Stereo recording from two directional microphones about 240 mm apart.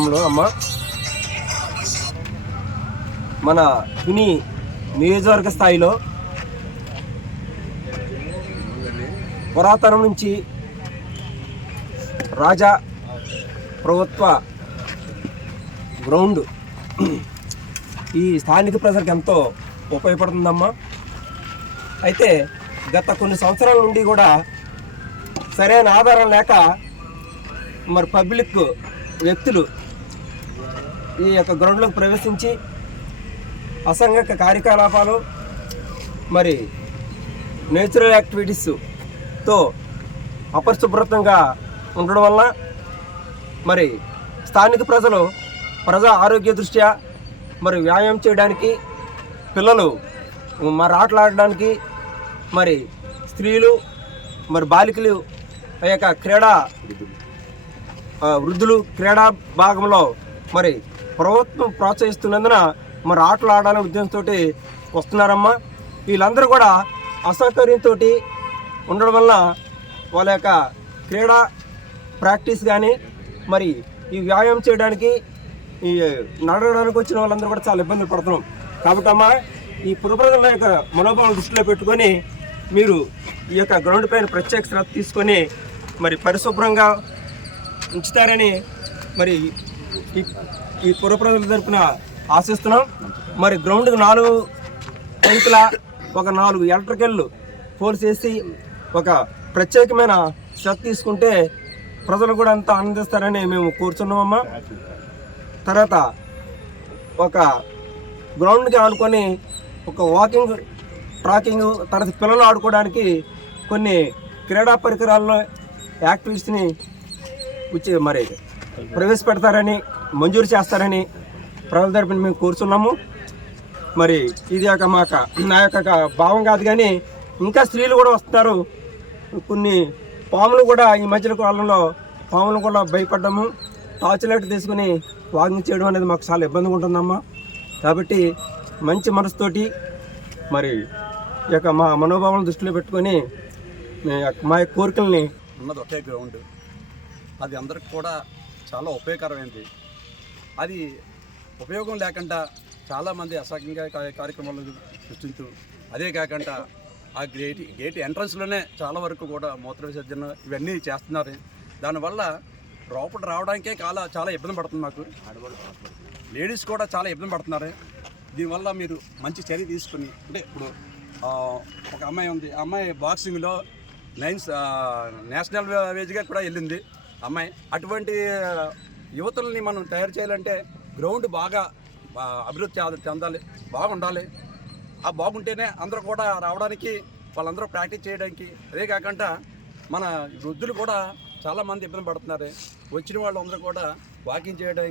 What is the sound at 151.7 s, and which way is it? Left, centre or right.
A man's voice, centre.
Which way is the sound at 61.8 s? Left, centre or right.
Centre.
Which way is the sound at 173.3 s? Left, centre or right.
Left.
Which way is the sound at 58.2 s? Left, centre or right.
Centre.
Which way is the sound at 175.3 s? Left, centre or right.
Centre.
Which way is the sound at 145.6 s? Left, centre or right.
Centre.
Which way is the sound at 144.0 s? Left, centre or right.
Right.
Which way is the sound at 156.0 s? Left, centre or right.
Centre.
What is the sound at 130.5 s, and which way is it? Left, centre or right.
A man's voice, centre.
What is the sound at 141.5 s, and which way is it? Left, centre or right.
A man's voice, centre.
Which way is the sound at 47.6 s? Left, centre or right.
Right.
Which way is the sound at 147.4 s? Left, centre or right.
Centre.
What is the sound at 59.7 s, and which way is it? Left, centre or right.
A man's voice, centre.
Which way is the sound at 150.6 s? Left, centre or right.
Centre.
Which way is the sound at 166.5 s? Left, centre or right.
Centre.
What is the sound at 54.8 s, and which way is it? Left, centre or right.
A man's voice, right.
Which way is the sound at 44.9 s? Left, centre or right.
Centre.